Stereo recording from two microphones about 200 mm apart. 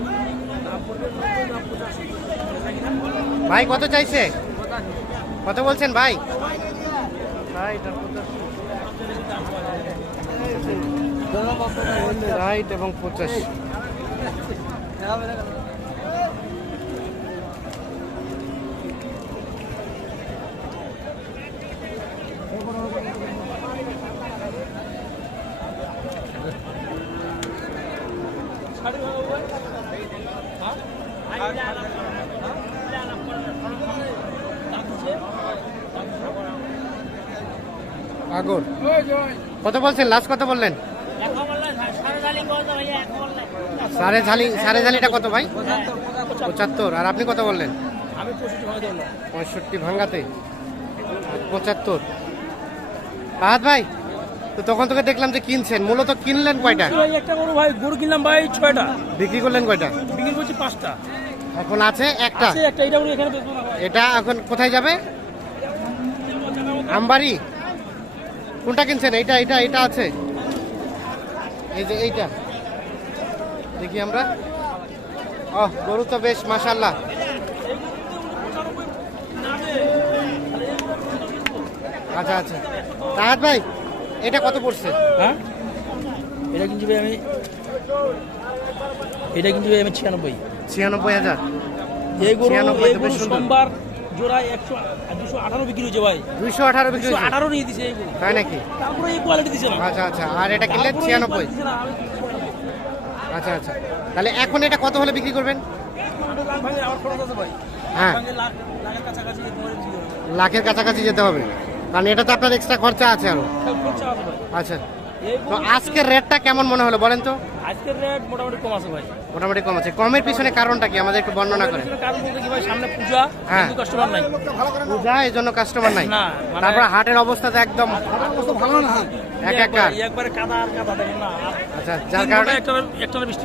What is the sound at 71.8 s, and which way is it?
Speech, centre (ahead or behind).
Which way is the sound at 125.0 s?
Centre (ahead or behind).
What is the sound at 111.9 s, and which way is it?
Speech, 5° left (ahead or behind).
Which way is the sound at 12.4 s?
5° left (ahead or behind).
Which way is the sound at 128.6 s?
30° left (ahead or behind).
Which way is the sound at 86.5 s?
45° left (ahead or behind).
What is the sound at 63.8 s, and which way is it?
Speech, centre (ahead or behind).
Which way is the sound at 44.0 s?
Centre (ahead or behind).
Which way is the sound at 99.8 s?
Centre (ahead or behind).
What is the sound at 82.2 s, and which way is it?
Speech, 5° left (ahead or behind).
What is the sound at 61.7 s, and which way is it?
Speech, 5° left (ahead or behind).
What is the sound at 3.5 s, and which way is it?
Speech, 5° left (ahead or behind).